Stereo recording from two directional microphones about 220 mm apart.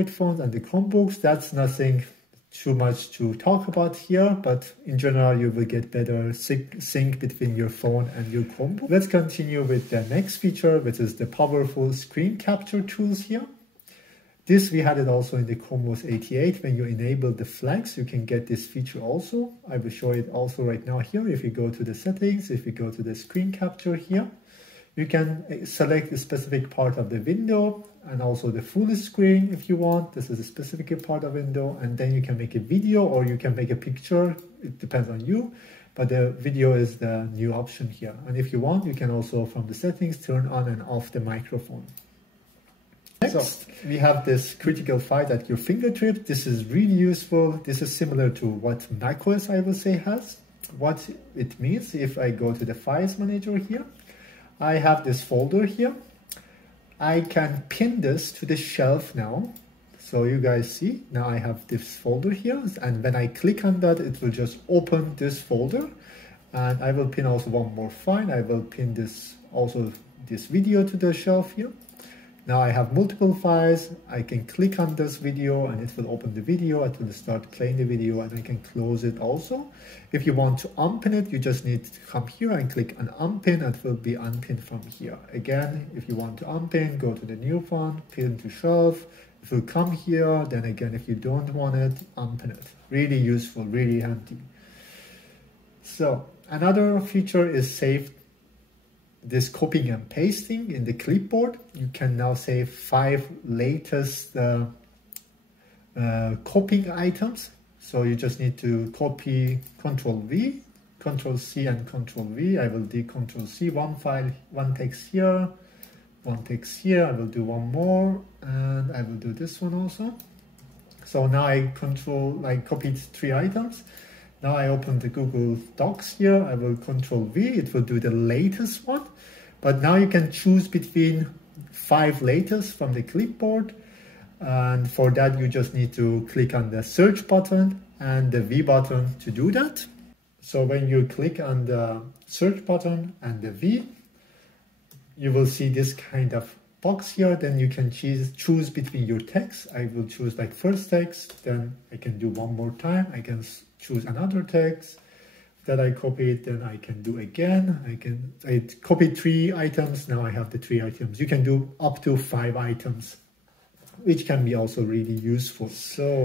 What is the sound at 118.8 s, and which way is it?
Speech, 45° left (ahead or behind).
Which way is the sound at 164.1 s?
40° left (ahead or behind).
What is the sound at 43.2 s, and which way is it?
Speech, 45° left (ahead or behind).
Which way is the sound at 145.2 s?
45° left (ahead or behind).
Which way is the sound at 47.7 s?
45° left (ahead or behind).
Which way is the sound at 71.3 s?
45° left (ahead or behind).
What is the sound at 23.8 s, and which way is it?
Speech, 40° left (ahead or behind).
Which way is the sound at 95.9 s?
45° left (ahead or behind).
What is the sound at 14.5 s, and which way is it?
Speech, 45° left (ahead or behind).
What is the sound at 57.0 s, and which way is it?
Speech, 45° left (ahead or behind).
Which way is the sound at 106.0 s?
45° left (ahead or behind).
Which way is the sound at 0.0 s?
45° left (ahead or behind).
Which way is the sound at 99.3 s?
45° left (ahead or behind).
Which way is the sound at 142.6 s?
40° left (ahead or behind).